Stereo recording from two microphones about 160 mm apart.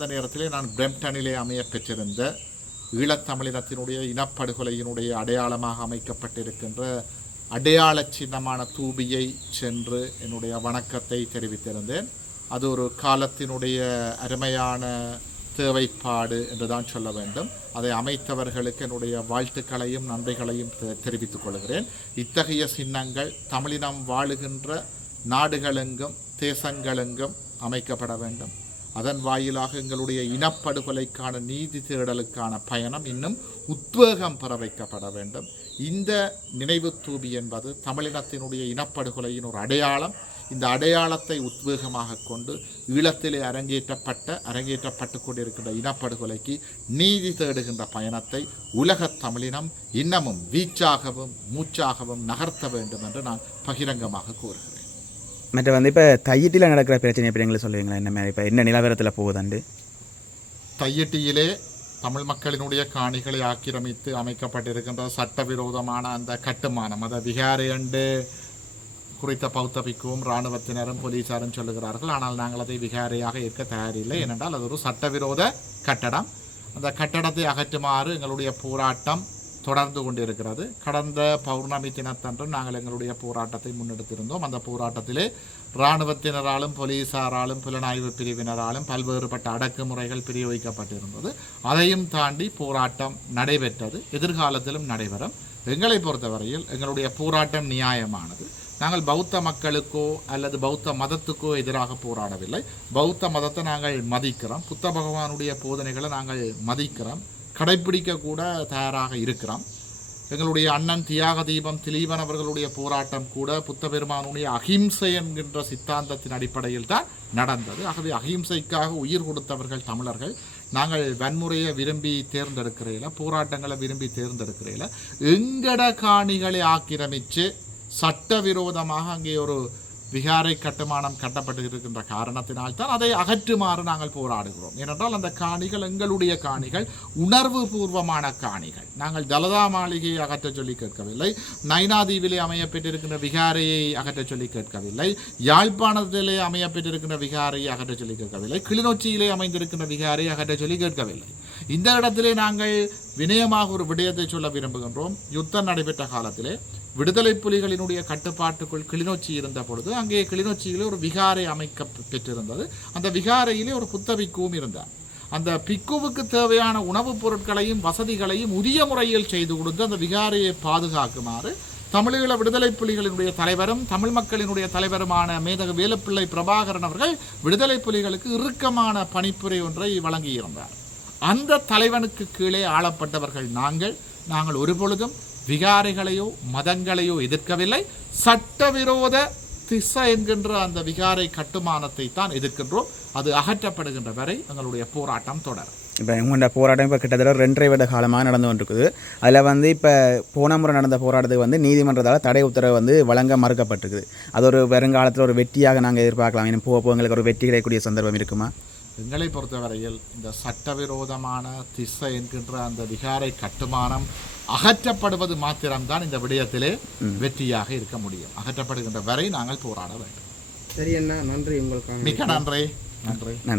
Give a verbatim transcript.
அந்த நேரத்தில் நான் பிரம்டனிலே அமைய பெற்றிருந்த ஈழத்தமிழினத்தினுடைய இனப்படுகொலையினுடைய அடையாளமாக அமைக்கப்பட்டிருக்கின்ற அடையாள சின்னமான தூபியை சென்று என்னுடைய வணக்கத்தை தெரிவித்திருந்தேன். அது ஒரு காலத்தினுடைய அருமையான தேவைப்பாடு என்று தான் சொல்ல வேண்டும். அதை அமைத்தவர்களுக்கு என்னுடைய வாழ்த்துக்களையும் நன்றிகளையும் தெரிவித்துக் கொள்கிறேன். இத்தகைய சின்னங்கள் தமிழினம் வாழுகின்ற நாடுகளெங்கும் தேசங்களெங்கும் அமைக்கப்பட வேண்டும். அதன் வாயிலாக எங்களுடைய இனப்படுகொலைக்கான நீதி தேடலுக்கான பயணம் இன்னும் உத்வேகம் பெற வைக்கப்பட வேண்டும். இந்த நினைவு தூபி என்பது தமிழினத்தினுடைய இனப்படுகொலையின் ஒரு அடையாளம். இந்த அடையாளத்தை உத்வேகமாக கொண்டு ஈழத்திலே அரங்கேற்றப்பட்ட அரங்கேற்றப்பட்டு கொண்டிருக்கின்ற இனப்படுகொலைக்கு நீதி தேடுகின்ற பயணத்தை உலகத் தமிழினம் இன்னமும் வீச்சாகவும் மூச்சாகவும் நகர்த்த வேண்டும் என்று நான் பகிரங்கமாக கூறுகிறேன். மற்ற வந்து இப்போ தையிட்டியில் நடக்கிற பிரச்சனை எப்படி எங்களுக்கு சொல்லுவீங்களா? என்ன மாதிரி இப்போ என்ன நிலவரத்தில் போகுதாண்டு? தையிட்டியிலே தமிழ் மக்களினுடைய காணிகளை ஆக்கிரமித்து அமைக்கப்பட்டிருக்கின்ற சட்டவிரோதமான அந்த கட்டுமானம், அதை விகாரை என்று குறித்த பௌத்த பிக்குவும் இராணுவத்தினரும் போலீஸாரும் சொல்லுகிறார்கள். ஆனால் நாங்கள் அதை விகாரையாக இருக்க தயாரில்லை. ஏனென்றால் அது ஒரு சட்டவிரோத கட்டடம். அந்த கட்டடத்தை அகற்றுமாறு எங்களுடைய போராட்டம் தொடர்ந்து கொண்டிருக்கிறது. கடந்த பௌர்ணமி தினத்தன்று நாங்கள் எங்களுடைய போராட்டத்தை முன்னெடுத்திருந்தோம். அந்த போராட்டத்திலே இராணுவத்தினராலும் போலீஸாராலும் புலனாய்வு பிரிவினராலும் பல்வேறுபட்ட அடக்குமுறைகள் பிரயோகிக்கப்பட்டிருந்தது. அதையும் தாண்டி போராட்டம் நடைபெற்றது, எதிர்காலத்திலும் நடைபெறும். எங்களை பொறுத்தவரையில் எங்களுடைய போராட்டம் நியாயமானது. நாங்கள் பௌத்த மக்களுக்கோ அல்லது பௌத்த மதத்துக்கோ எதிராக போராடவில்லை. பௌத்த மதத்தை நாங்கள் மதிக்கிறோம், புத்த பகவானுடைய போதனைகளை நாங்கள் மதிக்கிறோம், கடைப்பிடிக்க கூட தயாராக இருக்கிறோம். எங்களுடைய அண்ணன் தியாக தீபம் திலீபன் அவர்களுடைய போராட்டம் கூட புத்த பெருமானுடைய அகிம்சை என்கின்ற சித்தாந்தத்தின் அடிப்படையில் தான் நடந்தது. ஆகவே அகிம்சைக்காக உயிர் கொடுத்தவர்கள் தமிழர்கள். நாங்கள் வன்முறையை விரும்பி தேர்ந்தெடுக்கிறீங்கள, போராட்டங்களை விரும்பி தேர்ந்தெடுக்கிறீங்கள. எங்கட காணிகளை ஆக்கிரமித்து சட்டவிரோதமாக அங்கே ஒரு விகாரை கட்டுமானம் கட்டப்பட்டு இருக்கின்ற காரணத்தினால்தான் அதை அகற்றுமாறு நாங்கள் போராடுகிறோம். ஏனென்றால் அந்த காணிகள் எங்களுடைய காணிகள், உணர்வு பூர்வமான காணிகள். நாங்கள் தலதா மாளிகையை அகற்ற சொல்லி கேட்கவில்லை, நைனாதீவிலே அமையப்பட்டிருக்கின்ற விகாரையை அகற்ற சொல்லி கேட்கவில்லை, யாழ்ப்பாணத்திலே அமையப்பட்டிருக்கின்ற விகாரையை அகற்ற சொல்லி கேட்கவில்லை, கிளிநொச்சியிலே அமைந்திருக்கின்ற விகாரையை அகற்ற சொல்லி கேட்கவில்லை. இந்த இடத்திலே நாங்கள் வினயமாக ஒரு விடயத்தை சொல்ல விரும்புகின்றோம். யுத்தம் நடைபெற்ற காலத்திலே விடுதலை புலிகளினுடைய கட்டுப்பாட்டுக்குள் கிளிநொச்சி இருந்த பொழுது அங்கே கிளிநொச்சியிலே ஒரு விகாரை அமைக்க பெற்றிருந்தது. அந்த விகாரையிலே ஒரு புத்த பிக்குவும் இருந்தார். அந்த பிக்குவுக்கு தேவையான உணவுப் பொருட்களையும் வசதிகளையும் உரிய முறையில் செய்து கொடுத்து அந்த விகாரையை பாதுகாக்குமாறு தமிழீழ விடுதலை புலிகளினுடைய தலைவரும் தமிழ் மக்களினுடைய தலைவருமான மேதகு வேலுப்பிள்ளை பிரபாகரன் அவர்கள் விடுதலை புலிகளுக்கு இறுக்கமான பணிப்புரை ஒன்றை வழங்கியிருந்தார். அந்த தலைவனுக்கு கீழே ஆளப்பட்டவர்கள் நாங்கள். நாங்கள் ஒரு பொழுதும் விகாரைகளையோ மதங்களையோ எதிர்க்கவில்லை. சட்டவிரோத திசை என்கின்ற அந்த விகாரை கட்டுமானத்தை தான் எதிர்க்கின்றோம். அது அகற்றப்படுகின்ற வரை எங்களுடைய போராட்டம் தொடரும். இப்போ எங்களோட போராட்டம் இப்போ கிட்டத்தட்ட ரெண்டரை வருட காலமாக நடந்து கொண்டிருக்குது. அதில் வந்து இப்போ போன முறை நடந்த போராட்டத்துக்கு வந்து நீதிமன்றத்தால் தடை உத்தரவு வந்து வழங்க மறுக்கப்பட்டிருக்குது. அது ஒரு வருங்காலத்தில் ஒரு வெற்றியாக நாங்கள் எதிர்பார்க்கலாம். இன்னும் போக போக எங்களுக்கு ஒரு வெற்றி கிடைக்கக்கூடிய சந்தர்ப்பம் இருக்குமா? எங்களை பொறுத்தவரையில் இந்த சட்டவிரோதமான திசை என்கின்ற அந்த விகாரை கட்டுமானம் அகற்றப்படுவது மாத்திரம்தான் இந்த விடயத்திலே வெற்றியாக இருக்க முடியும். அகற்றப்படுகின்ற வரை நாங்கள் போராட வேண்டும். சரி அண்ணா, நன்றி. உங்களுக்கு மிக்க நன்றி. நன்றி நன்றி.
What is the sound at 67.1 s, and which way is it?
Speech, 5° left (ahead or behind).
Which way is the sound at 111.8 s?
5° left (ahead or behind).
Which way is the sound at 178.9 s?
5° left (ahead or behind).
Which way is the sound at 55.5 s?
15° left (ahead or behind).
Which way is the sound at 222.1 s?
Centre (ahead or behind).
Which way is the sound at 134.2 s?
5° left (ahead or behind).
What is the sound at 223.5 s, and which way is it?
Speech, 15° left (ahead or behind).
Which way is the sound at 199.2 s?
15° left (ahead or behind).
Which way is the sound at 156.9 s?
5° left (ahead or behind).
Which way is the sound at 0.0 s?
5° left (ahead or behind).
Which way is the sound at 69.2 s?
Centre (ahead or behind).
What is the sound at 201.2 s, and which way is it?
A man's voice, 25° left (ahead or behind).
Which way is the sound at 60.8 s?
Centre (ahead or behind).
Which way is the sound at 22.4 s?
5° left (ahead or behind).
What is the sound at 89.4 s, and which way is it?
Speech, 5° left (ahead or behind).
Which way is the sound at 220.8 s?
80° right.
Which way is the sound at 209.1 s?
5° left (ahead or behind).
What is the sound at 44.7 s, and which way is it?
Cricket, centre (ahead or behind).